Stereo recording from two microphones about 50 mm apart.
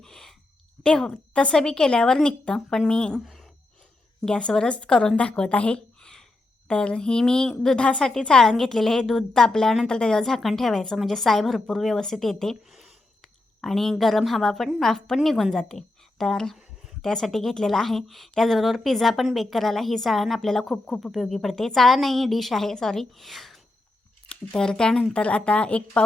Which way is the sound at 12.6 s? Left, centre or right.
Centre.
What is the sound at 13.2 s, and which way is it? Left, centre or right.
A woman's voice, centre.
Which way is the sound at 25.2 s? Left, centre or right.
Left.